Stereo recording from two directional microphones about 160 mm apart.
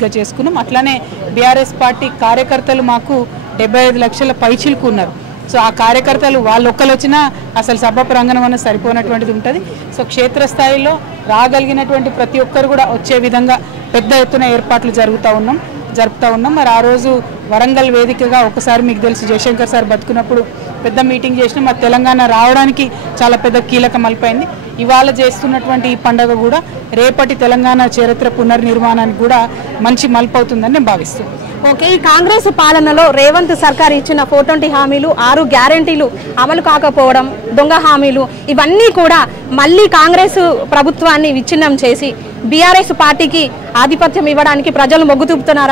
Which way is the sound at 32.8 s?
15° left (ahead or behind).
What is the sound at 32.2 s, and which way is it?
A woman's voice, 30° left (ahead or behind).